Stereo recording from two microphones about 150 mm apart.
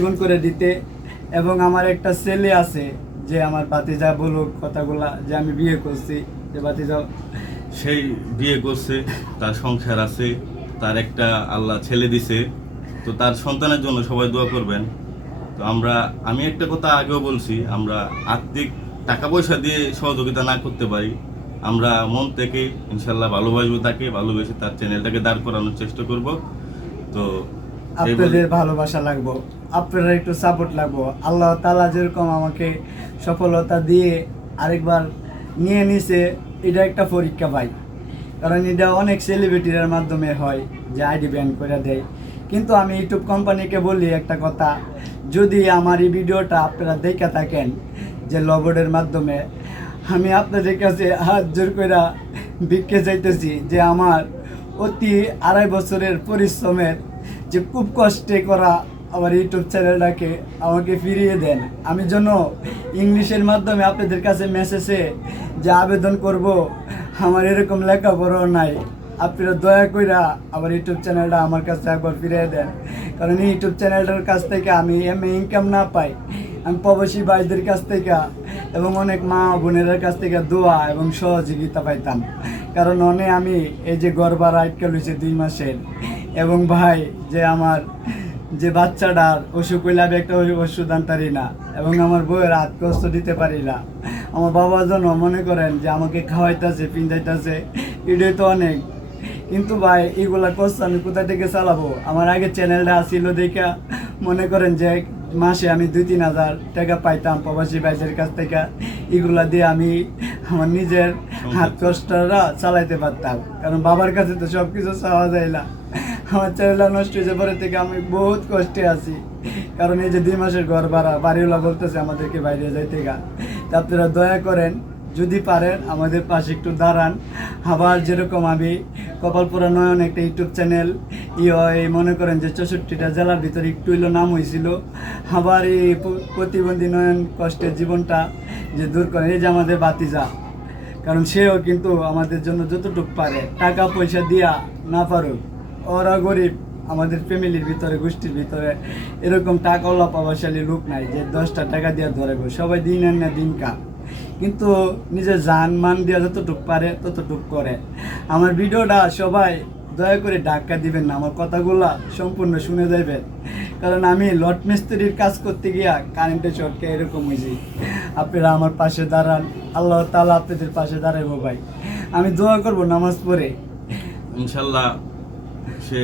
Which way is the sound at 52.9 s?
15° left (ahead or behind).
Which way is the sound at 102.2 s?
15° left (ahead or behind).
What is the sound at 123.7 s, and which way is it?
A man's voice, 15° left (ahead or behind).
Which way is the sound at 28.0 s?
15° left (ahead or behind).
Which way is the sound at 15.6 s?
25° left (ahead or behind).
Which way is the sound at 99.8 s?
15° left (ahead or behind).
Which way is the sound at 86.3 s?
15° left (ahead or behind).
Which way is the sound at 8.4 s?
20° left (ahead or behind).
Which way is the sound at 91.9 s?
15° left (ahead or behind).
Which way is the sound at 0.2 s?
15° left (ahead or behind).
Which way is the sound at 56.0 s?
15° left (ahead or behind).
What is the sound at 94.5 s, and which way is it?
Speech, 15° left (ahead or behind).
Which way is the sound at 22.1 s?
20° left (ahead or behind).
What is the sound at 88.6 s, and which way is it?
Speech, 15° left (ahead or behind).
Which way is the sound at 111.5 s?
15° left (ahead or behind).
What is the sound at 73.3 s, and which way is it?
Speech, 15° left (ahead or behind).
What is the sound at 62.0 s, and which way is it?
Speech, 15° left (ahead or behind).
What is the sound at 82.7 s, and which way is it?
Speech, 15° left (ahead or behind).